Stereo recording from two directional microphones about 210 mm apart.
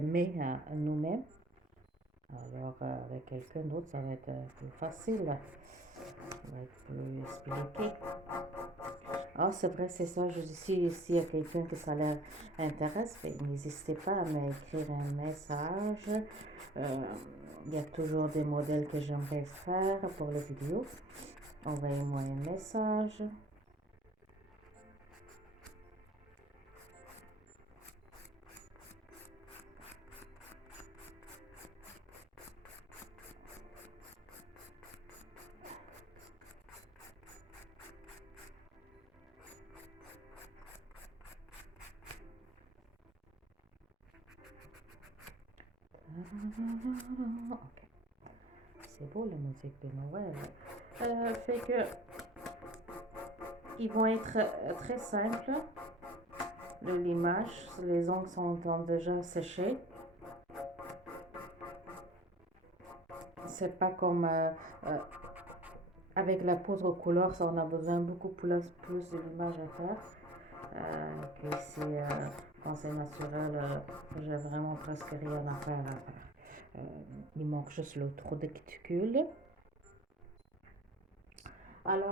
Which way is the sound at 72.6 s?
35° right (ahead or behind).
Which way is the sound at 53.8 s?
30° right (ahead or behind).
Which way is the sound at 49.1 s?
40° right (ahead or behind).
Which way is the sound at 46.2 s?
35° right (ahead or behind).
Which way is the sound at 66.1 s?
40° right (ahead or behind).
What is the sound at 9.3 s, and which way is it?
A woman's voice, 35° right (ahead or behind).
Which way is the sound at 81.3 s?
40° right (ahead or behind).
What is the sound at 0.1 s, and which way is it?
A woman's voice, 40° right (ahead or behind).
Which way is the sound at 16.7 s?
30° right (ahead or behind).